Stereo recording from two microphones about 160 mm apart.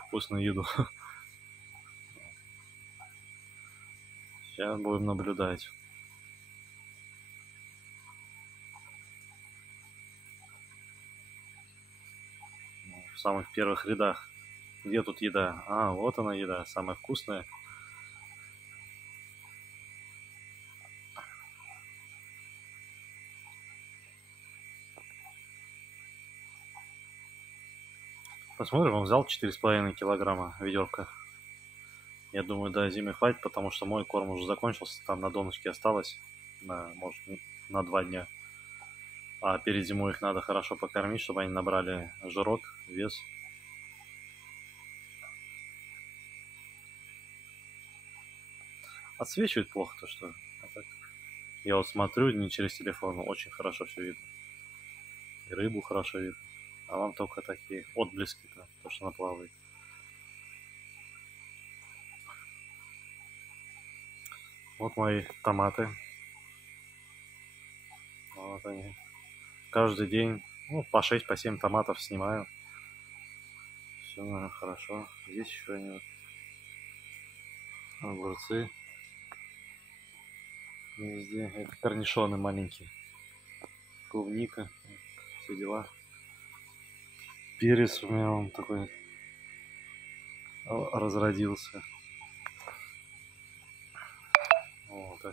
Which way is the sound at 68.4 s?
10° right (ahead or behind).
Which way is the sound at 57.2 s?
5° right (ahead or behind).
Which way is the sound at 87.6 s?
Centre (ahead or behind).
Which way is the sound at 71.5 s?
Centre (ahead or behind).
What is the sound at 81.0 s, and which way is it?
Speech, 5° right (ahead or behind).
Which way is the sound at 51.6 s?
15° left (ahead or behind).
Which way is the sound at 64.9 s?
5° right (ahead or behind).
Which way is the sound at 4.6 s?
10° right (ahead or behind).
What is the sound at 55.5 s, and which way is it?
Speech, centre (ahead or behind).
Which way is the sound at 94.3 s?
60° right (ahead or behind).